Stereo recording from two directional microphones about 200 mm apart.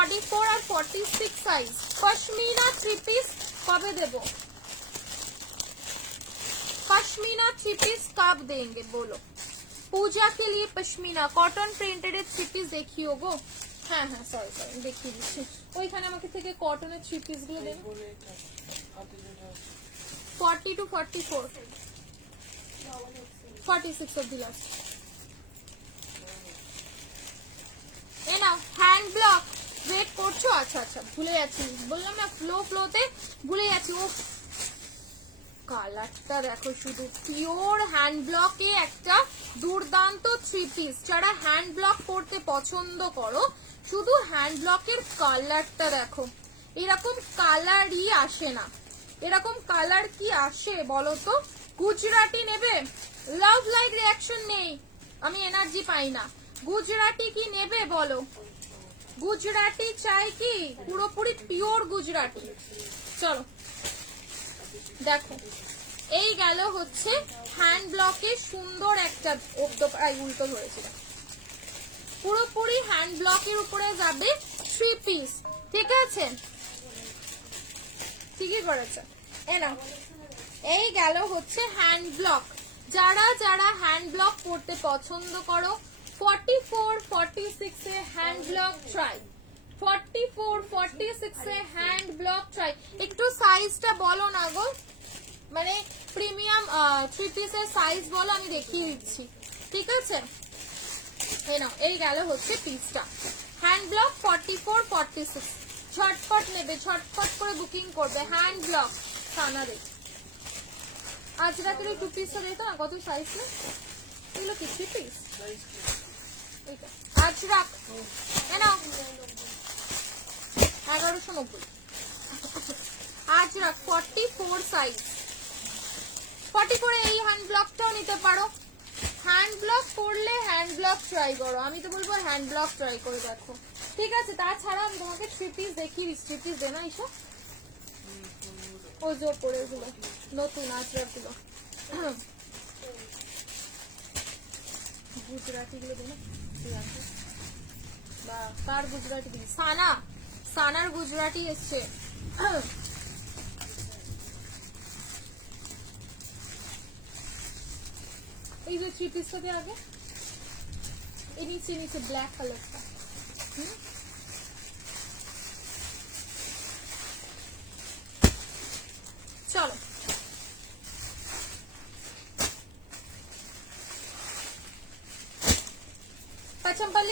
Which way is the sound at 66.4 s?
20° right (ahead or behind).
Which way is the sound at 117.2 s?
15° right (ahead or behind).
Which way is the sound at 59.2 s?
20° right (ahead or behind).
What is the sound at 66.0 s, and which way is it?
A child's voice, 20° right (ahead or behind).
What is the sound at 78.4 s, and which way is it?
Speech, 20° right (ahead or behind).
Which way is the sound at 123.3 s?
15° right (ahead or behind).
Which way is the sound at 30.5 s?
20° right (ahead or behind).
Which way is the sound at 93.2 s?
15° right (ahead or behind).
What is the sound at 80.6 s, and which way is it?
Speech, 20° right (ahead or behind).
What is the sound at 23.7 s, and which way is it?
A woman's voice, 20° right (ahead or behind).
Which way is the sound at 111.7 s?
15° right (ahead or behind).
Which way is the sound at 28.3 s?
20° right (ahead or behind).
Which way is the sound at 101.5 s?
20° right (ahead or behind).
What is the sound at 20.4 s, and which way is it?
Speech, 20° right (ahead or behind).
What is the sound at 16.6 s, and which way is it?
Speech, 25° right (ahead or behind).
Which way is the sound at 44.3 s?
20° right (ahead or behind).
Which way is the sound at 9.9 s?
20° right (ahead or behind).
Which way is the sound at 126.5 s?
15° right (ahead or behind).